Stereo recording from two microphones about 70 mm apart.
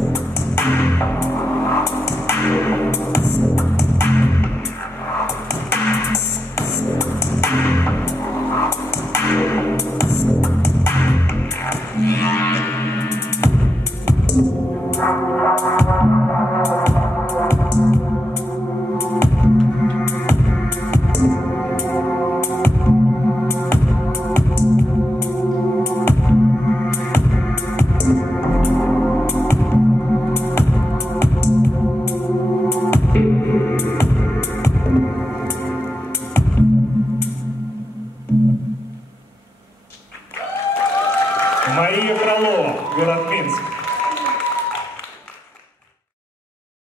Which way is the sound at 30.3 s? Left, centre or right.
Left.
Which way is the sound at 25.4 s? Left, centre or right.
Centre.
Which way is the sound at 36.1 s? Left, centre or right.
Left.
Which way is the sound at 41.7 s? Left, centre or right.
Left.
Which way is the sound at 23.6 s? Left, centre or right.
Left.